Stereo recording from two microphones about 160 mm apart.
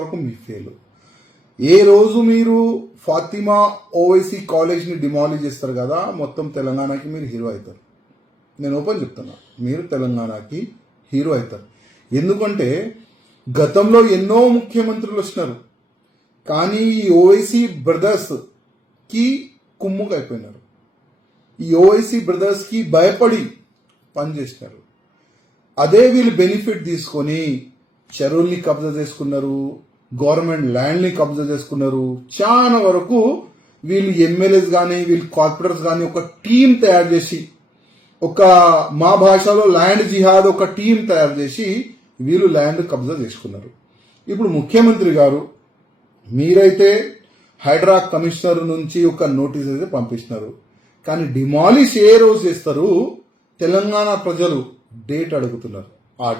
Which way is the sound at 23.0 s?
20° right (ahead or behind).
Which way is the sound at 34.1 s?
10° right (ahead or behind).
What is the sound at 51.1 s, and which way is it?
A man's voice, 10° right (ahead or behind).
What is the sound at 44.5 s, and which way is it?
A man's voice, 10° right (ahead or behind).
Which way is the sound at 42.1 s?
10° right (ahead or behind).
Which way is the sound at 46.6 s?
10° right (ahead or behind).